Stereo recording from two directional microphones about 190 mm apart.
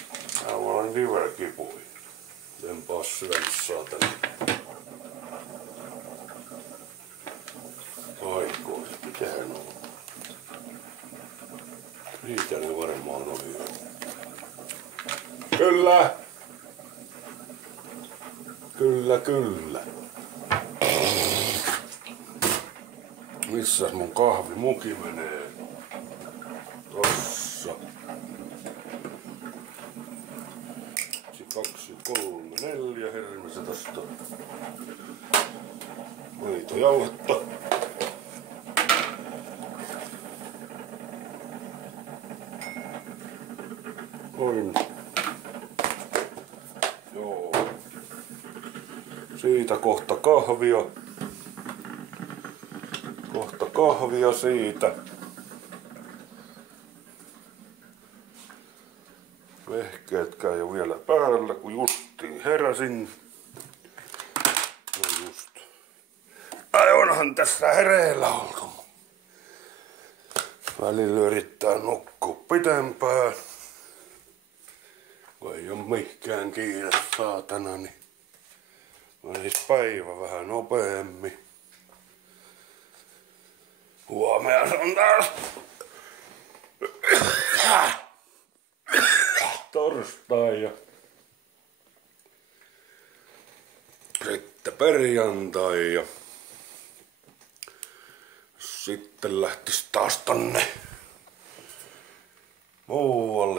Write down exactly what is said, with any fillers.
Täällä on kiväkipui. Tempaa syödä saatana. Aikois, mitähän on? Niitä ne varmaan oli jo. Kyllä! Kyllä, kyllä. Missäs mun kahvimuki menee? Tossa. Yksi, kaksi, kolme, neljä hermessä tosta. Maitojauhetta. Noin. Joo. Siitä kohta kahvia. Kohta kahvia siitä. Vehkeet käy jo vielä päällä, kun justiin heräsin. No just. Ai onhan tässä hereillä oltu. Välillä yrittää nukkua pitempään. Kun ei oo mikään kiire saatana, niin menisi päivä vähän nopeemmin. Huomenna se on taas torstai ja sitten perjantai ja sitten lähtis taas tonne muualle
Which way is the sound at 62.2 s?
10° right (ahead or behind).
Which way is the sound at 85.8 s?
20° right (ahead or behind).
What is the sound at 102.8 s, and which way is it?
Speech, 5° left (ahead or behind).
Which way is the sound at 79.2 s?
15° right (ahead or behind).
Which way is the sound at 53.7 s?
5° right (ahead or behind).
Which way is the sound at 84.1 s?
35° right (ahead or behind).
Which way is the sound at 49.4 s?
20° right (ahead or behind).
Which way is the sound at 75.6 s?
15° right (ahead or behind).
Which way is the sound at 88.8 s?
10° left (ahead or behind).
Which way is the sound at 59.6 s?
5° right (ahead or behind).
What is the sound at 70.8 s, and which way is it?
Speech, 20° right (ahead or behind).